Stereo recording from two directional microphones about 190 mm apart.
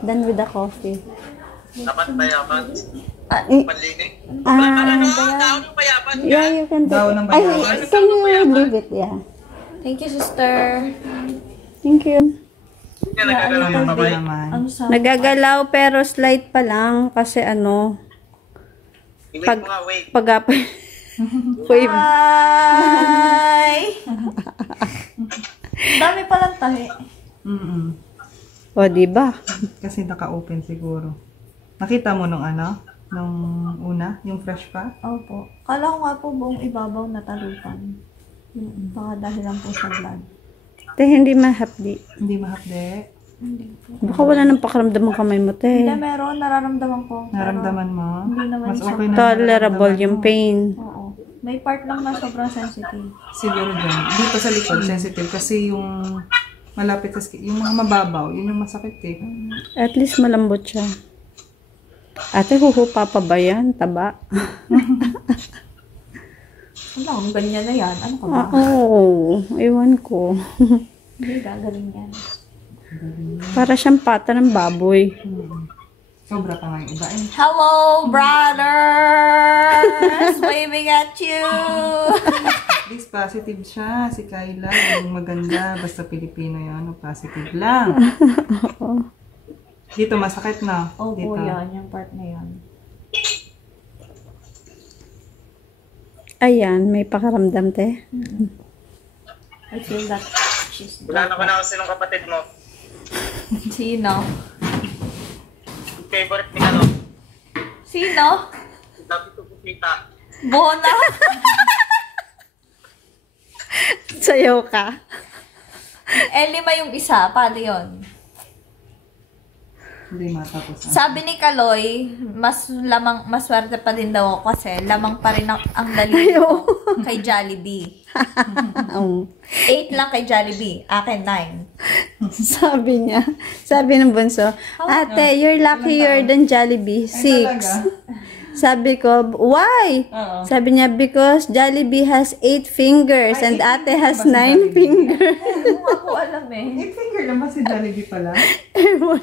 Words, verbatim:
Done with the coffee. Dapat mayaman. Ah, panlinig. Ah, ano? Daon ng mayaman ka? Yeah, you can do it. Ay, can you leave it? Yeah. Thank you, sister. Thank you. Nagagalaw yung babay. Nagagalaw pero slight pa lang kasi ano. Pag pag-apay. Bye! Dami palang tahi. Mm-mm. O, diba? Kasi naka-open siguro. Nakita mo nung ano? Nung una? Yung fresh pa? Opo. Kala ko nga po buong ibabaw natalupan. Mm-mm. Baka dahil lang po sa blood. Te, hindi mahapdi. Hindi mahapdi? Hindi po. Baka wala nang pakiramdam ang kamay mo, te. Hindi, meron. Nararamdaman ko. Nararamdaman mo? Hindi naman mas okay na tolerable yung pain. Oo. May part lang na sobrang sensitive. Siguro dyan. Dito sa likod, sensitive. Kasi yung malapit sa skin, yung mga mababaw, yun yung masakit eh. At least malambot siya. Ate, huhupa pa ba yan? Taba? Wala, kung ganyan na yan. Ano ka ba? Oo, ewan ko. Hindi, gagaling yan. Para siyang pata ng baboy. Hmm. Sobra pa nga yung iba. Hello, brothers! Waving at you! At least positive siya. Si Kyla, yung maganda. Basta Pilipino yun. Positive lang. Dito masakit na. Oo, oh, yan. Yung part na yan. Ayan, may pakaramdam, te. Mm-hmm. I feel that she's... Wala na ko na ako sinong kapatid mo. Sino? Favorite ni ano? Sino? Sabi ko Pupita. Bona? Sayaw ka. Eh, lima yung isa. Paano yun? Hindi matapos. Sabi ni Kaloy, mas lamang, maswerte pa din daw ako kasi lamang pa rin ang, ang daliri ko kay Jollibee. Eight lang kay Jollibee. Akin, nine. Sabi niya, sabi ng bunso, ate, you're luckier than Jollibee. Six. Sabi ko, why? Uh-oh. Sabi niya, because Jollibee has eight fingers ay, and ate has nine fingers. Hindi ko alam eh. Eight finger lang ba si Jollibee pala?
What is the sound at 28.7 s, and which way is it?
Speech, 5° left (ahead or behind).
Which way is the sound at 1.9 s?
30° left (ahead or behind).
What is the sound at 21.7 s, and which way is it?
Humming, 5° left (ahead or behind).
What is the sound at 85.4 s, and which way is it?
Speech, 5° left (ahead or behind).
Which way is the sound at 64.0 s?
Centre (ahead or behind).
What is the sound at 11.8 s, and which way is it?
Speech, 15° right (ahead or behind).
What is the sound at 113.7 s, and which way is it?
A woman's voice, 5° left (ahead or behind).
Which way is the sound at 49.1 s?
5° left (ahead or behind).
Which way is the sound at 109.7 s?
10° left (ahead or behind).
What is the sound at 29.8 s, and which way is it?
Speech, 10° right (ahead or behind).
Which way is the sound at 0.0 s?
15° left (ahead or behind).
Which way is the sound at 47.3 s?
10° right (ahead or behind).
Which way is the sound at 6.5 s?
10° right (ahead or behind).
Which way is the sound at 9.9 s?
15° left (ahead or behind).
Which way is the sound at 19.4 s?
10° left (ahead or behind).